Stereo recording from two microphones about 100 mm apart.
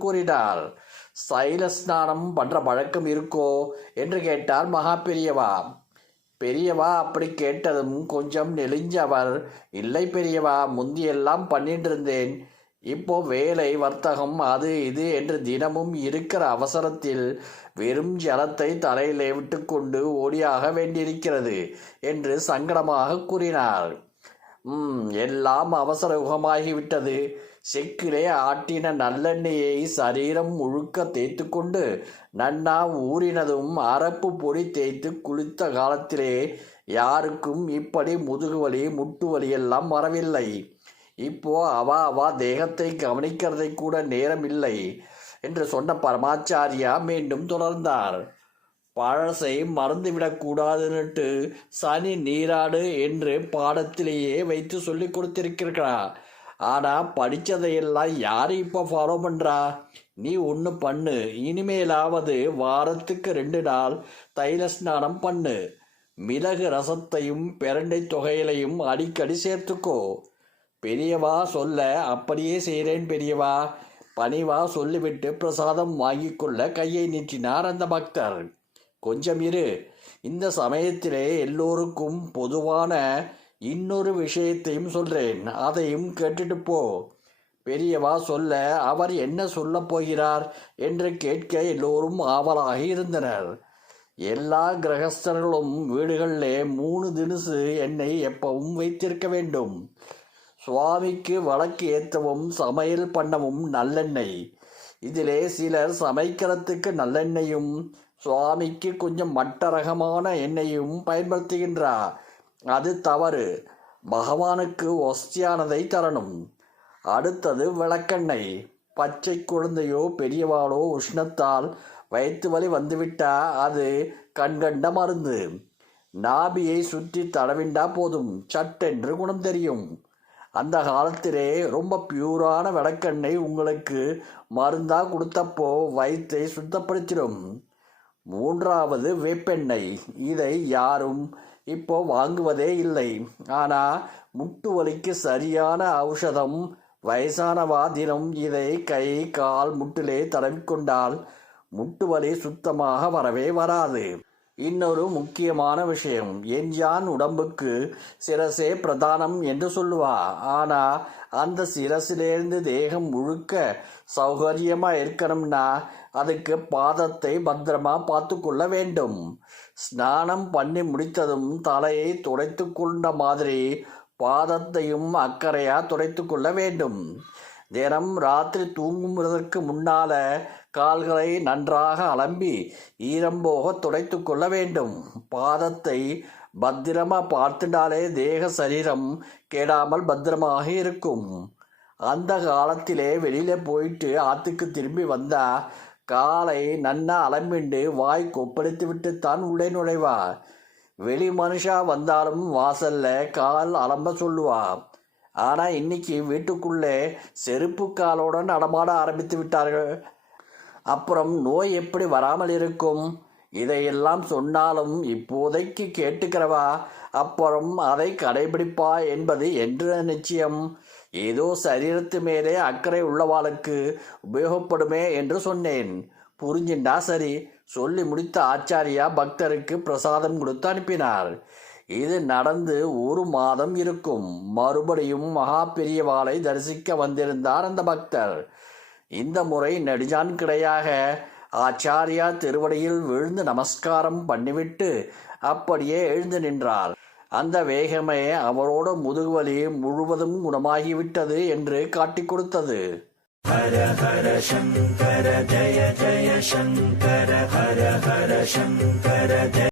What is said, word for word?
கூறினார். சைல ஸ்நானம் பண்ற பழக்கம் இருக்கோ என்று கேட்டார் மகா பெரியவா. பெரியவா அப்படி கேட்டதும் கொஞ்சம் நெளிஞ்ச அவர், இல்லை பெரியவா, முந்தியெல்லாம் பண்ணிட்டு இருந்தேன். இப்போ வேலை, வர்த்தகம், அது இது என்று தினமும் இருக்கிற அவசரத்தில் வெறும் ஜலத்தை தலையிலே விட்டு கொண்டு ஓடியாக வேண்டியிருக்கிறது என்று சங்கடமாக கூறினார். ம் எல்லாம் அவசர யுகமாகிவிட்டது. செக்கிலே ஆட்டின நல்லெண்ணெயை சரீரம் முழுக்க தேய்த்து கொண்டு நன்னா ஊறினதும் அரப்பு பொடி தேய்த்து குளித்த காலத்திலே யாருக்கும் இப்படி முதுகுவலி முட்டுவலி எல்லாம் வரவில்லை. இப்போ அவா அவா தேகத்தை கவனிக்கிறதை கூட நேரம் இல்லை என்று சொன்ன பரமாச்சாரியா மீண்டும் தொடர்ந்தார். பழசை மறந்துவிடக்கூடாதுன்னுட்டு சனி நீராடு என்று பாடத்திலேயே வைத்து சொல்லி கொடுத்திருக்கிறா. ஆனால் படித்ததையெல்லாம் யார் இப்போ ஃபாலோ பண்ணுறா? நீ ஒன்று பண்ணு, இனிமேலாவது வாரத்துக்கு ரெண்டு நாள் தைல ஸ்நானம் பண்ணு. மிளகு ரசத்தையும் பிரண்டை தொகையிலையும் அடிக்கடி சேர்த்துக்கோ. பெரியவா சொல்ல அப்படியே செய்கிறேன் பெரியவா, பணிவா சொல்லிவிட்டு பிரசாதம் வாங்கி கொள்ள கையை நீட்டினார் அந்த பக்தர். கொஞ்சம் இரு, இந்த சமயத்திலே எல்லோருக்கும் பொதுவான இன்னொரு விஷயத்தையும் சொல்கிறேன், அதையும் கேட்டுட்டு போ. பெரியவா சொல்ல அவர் என்ன சொல்ல போகிறார் என்று கேட்க எல்லோரும் ஆவலாக இருந்தனர். எல்லா கிரகஸ்தர்களும் வீடுகளிலே மூணு தினசு எண்ணெய் எப்பவும் வைத்திருக்க வேண்டும். சுவாமிக்கு வழக்கு ஏற்றவும் சமையல் பண்ணவும் நல்லெண்ணெய். இதிலே சிலர் சமைக்கிறதுக்கு நல்லெண்ணெயும் சுவாமிக்கு கொஞ்சம் மட்ட ரகமான எண்ணெயும் பயன்படுத்துகின்றார். அது தவறு. பகவானுக்கு ஒஸ்தியானதை தரணும். அடுத்தது விளக்கெண்ணெய். பச்சை குழந்தையோ பெரியவாளோ உஷ்ணத்தால் வயிற்று வலி வந்துவிட்டா அது கண்கண்ட மருந்து. நாபியை சுற்றி தடவிண்டா போதும், சட்டென்று குணம் தெரியும். அந்த காலத்திலே ரொம்ப பியூரான விளக்கெண்ணெய் உங்களுக்கு மருந்தாக கொடுத்தப்போ வயிற்றை சுத்தப்படுத்திடும். மூன்றாவது வேப்பெண்ணெய். இதை யாரும் இப்போ வாங்குவதே இல்லை. ஆனால் முட்டு வலிக்கு சரியான ஔஷதம். வயசானவா தினம் இதை கை கால் முட்டிலே தடவிக்கொண்டால் முட்டு வலி சுத்தமாக வரவே வராது. இன்னொரு முக்கியமான விஷயம், எஞ்சான் உடம்புக்கு சிரசே பிரதானம் என்று சொல்லுவா. ஆனால் அந்த சிரசிலேருந்து தேகம் முழுக்க சௌகரியமாக இருக்கணும்னா அதுக்கு பாதத்தை பத்திரமா பார்த்து கொள்ள வேண்டும். ஸ்நானம் பண்ணி முடித்ததும் தலையை துடைத்து கொண்ட மாதிரி பாதத்தையும் அக்கறையாக துடைத்து கொள்ள வேண்டும். தினம் ராத்திரி தூங்குவதற்கு முன்னால கால்களை நன்றாக அலம்பி ஈரம்போக துடைத்து கொள்ள வேண்டும். பாதத்தை பத்திரமா பார்த்துட்டாலே தேக சரீரம் கெடாமல் பத்திரமாக இருக்கும். அந்த காலத்திலே வெளியில போயிட்டு ஆத்துக்கு திரும்பி வந்தா காலை நன்னா அலம்பிண்டு வாய் கொப்பளித்து விட்டு தான் உள்ளே நுழைவா. வெளி மனுஷா வந்தாலும் வாசல்ல கால் அலம்ப சொல்லுவா. ஆனால் இன்னைக்கு வீட்டுக்குள்ளே செருப்பு காலோட நடமாட ஆரம்பித்து விட்டார்கள். அப்புறம் நோய் எப்படி வராமல் இருக்கும்? இதையெல்லாம் சொன்னாலும் இப்போதைக்கு கேட்டுக்கிறவா அப்புறம் அதை கடைபிடிப்பா என்பது என்று நிச்சயம். ஏதோ சரீரத்து மேலே அக்கறை உள்ளவாளுக்கு உபயோகப்படுமே என்று சொன்னேன். புரிஞ்சின்றா சரி. சொல்லி முடித்த ஆச்சாரியா பக்தருக்கு பிரசாதம் கொடுத்து அனுப்பினார். இது நடந்து ஒரு மாதம் இருக்கும். மறுபடியும் மகா பெரியவாளை தரிசிக்க வந்திருந்தார் அந்த பக்தர். இந்த முறை நெடுஞ்சான் கிடையாக ஆச்சாரியா திருவடியில் விழுந்து நமஸ்காரம் பண்ணிவிட்டு அப்படியே எழுந்து நின்றார். அந்த வேகமே அவரோட முதுகுவலி முழுவதும் குணமாகிவிட்டது என்று காட்டி கொடுத்தது. ஹர ஹர சங்கர ஜய ஜய சங்கர ஹர ஹர சங்கர ஜய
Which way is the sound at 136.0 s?
35° right (ahead or behind).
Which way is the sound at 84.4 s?
55° right (ahead or behind).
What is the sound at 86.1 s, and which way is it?
Speech, 60° right (ahead or behind).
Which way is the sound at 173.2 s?
40° right (ahead or behind).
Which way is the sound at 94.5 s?
45° right (ahead or behind).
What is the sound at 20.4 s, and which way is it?
Speech, 30° right (ahead or behind).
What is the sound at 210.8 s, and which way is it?
Speech, 40° right (ahead or behind).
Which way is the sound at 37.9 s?
45° right (ahead or behind).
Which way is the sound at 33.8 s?
35° right (ahead or behind).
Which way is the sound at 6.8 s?
45° right (ahead or behind).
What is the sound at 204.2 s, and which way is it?
Speech, 10° right (ahead or behind).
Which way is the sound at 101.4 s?
40° right (ahead or behind).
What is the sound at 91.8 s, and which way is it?
Speech, 15° right (ahead or behind).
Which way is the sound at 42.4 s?
35° right (ahead or behind).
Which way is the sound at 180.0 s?
25° right (ahead or behind).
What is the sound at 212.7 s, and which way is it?
Speech, 15° right (ahead or behind).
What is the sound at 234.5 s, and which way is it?
A man's voice, 45° right (ahead or behind).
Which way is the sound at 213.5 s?
35° right (ahead or behind).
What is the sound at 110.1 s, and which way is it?
Speech, 45° right (ahead or behind).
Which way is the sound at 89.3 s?
15° right (ahead or behind).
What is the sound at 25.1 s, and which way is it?
Speech, 35° right (ahead or behind).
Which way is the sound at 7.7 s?
10° right (ahead or behind).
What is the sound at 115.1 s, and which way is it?
Speech, 40° right (ahead or behind).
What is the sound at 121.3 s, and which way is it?
Speech, 50° right (ahead or behind).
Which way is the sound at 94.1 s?
40° right (ahead or behind).